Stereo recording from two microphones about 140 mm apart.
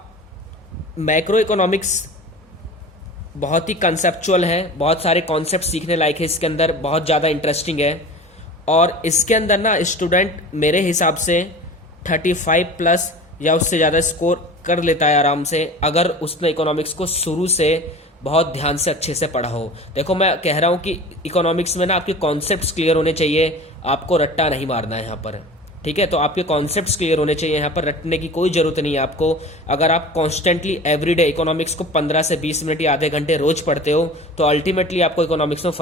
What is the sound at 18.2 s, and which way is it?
Speech, 45° left (ahead or behind).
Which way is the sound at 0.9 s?
60° left (ahead or behind).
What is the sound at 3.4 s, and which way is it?
Speech, 60° left (ahead or behind).